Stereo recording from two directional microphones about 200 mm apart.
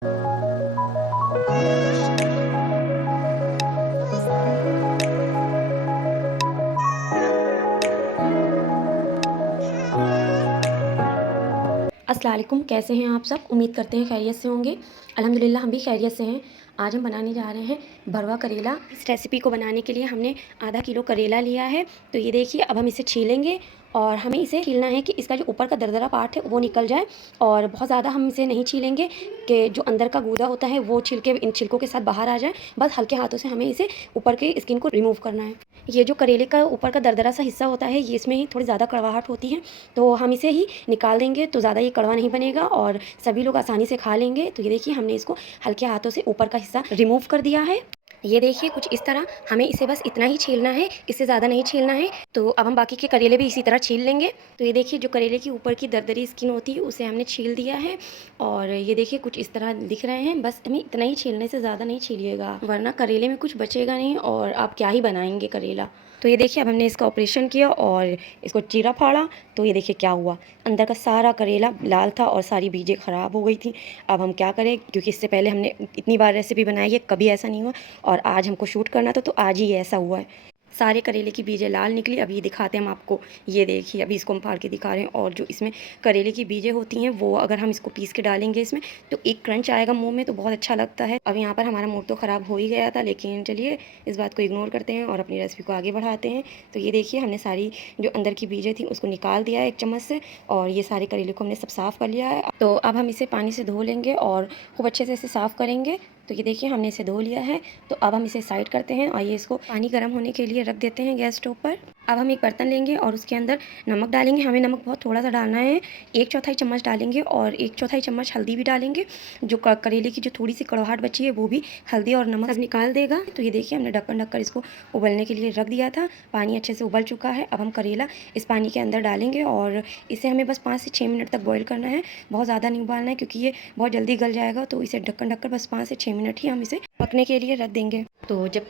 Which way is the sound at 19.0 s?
40° right (ahead or behind).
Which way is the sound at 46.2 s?
30° right (ahead or behind).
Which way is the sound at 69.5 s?
30° right (ahead or behind).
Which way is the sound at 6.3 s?
Centre (ahead or behind).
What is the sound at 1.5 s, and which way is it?
Music, centre (ahead or behind).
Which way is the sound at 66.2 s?
50° right (ahead or behind).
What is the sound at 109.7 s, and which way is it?
A woman's voice, 45° right (ahead or behind).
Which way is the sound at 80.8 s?
50° right (ahead or behind).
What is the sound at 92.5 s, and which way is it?
Speech, 45° right (ahead or behind).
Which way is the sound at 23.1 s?
35° right (ahead or behind).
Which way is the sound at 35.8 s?
45° right (ahead or behind).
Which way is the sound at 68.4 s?
25° right (ahead or behind).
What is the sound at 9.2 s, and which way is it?
Music, centre (ahead or behind).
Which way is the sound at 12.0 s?
30° right (ahead or behind).